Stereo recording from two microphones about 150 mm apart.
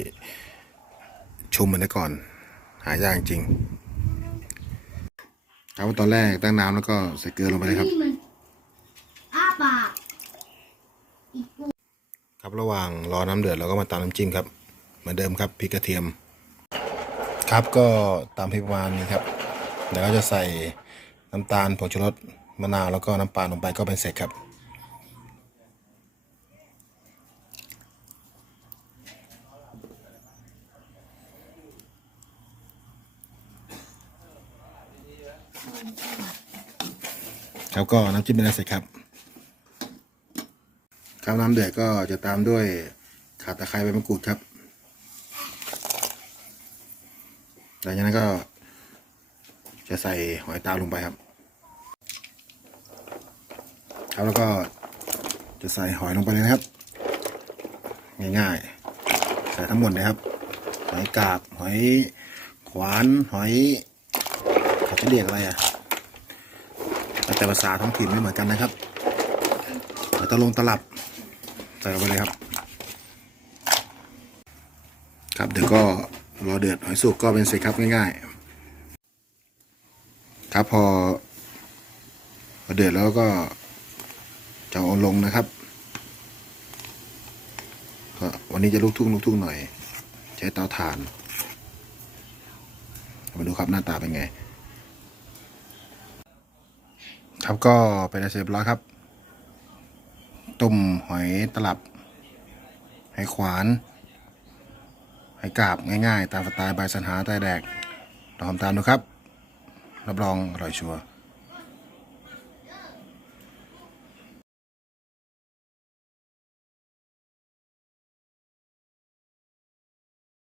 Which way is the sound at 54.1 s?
10° right (ahead or behind).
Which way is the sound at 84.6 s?
5° right (ahead or behind).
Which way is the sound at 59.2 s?
15° right (ahead or behind).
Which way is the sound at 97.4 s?
5° right (ahead or behind).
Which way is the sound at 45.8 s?
20° right (ahead or behind).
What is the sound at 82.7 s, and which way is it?
Speech, centre (ahead or behind).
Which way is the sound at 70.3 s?
20° right (ahead or behind).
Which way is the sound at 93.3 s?
Centre (ahead or behind).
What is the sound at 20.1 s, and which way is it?
Speech, centre (ahead or behind).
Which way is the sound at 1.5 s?
Centre (ahead or behind).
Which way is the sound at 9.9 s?
45° right (ahead or behind).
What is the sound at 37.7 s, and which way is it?
Speech, centre (ahead or behind).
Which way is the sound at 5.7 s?
5° right (ahead or behind).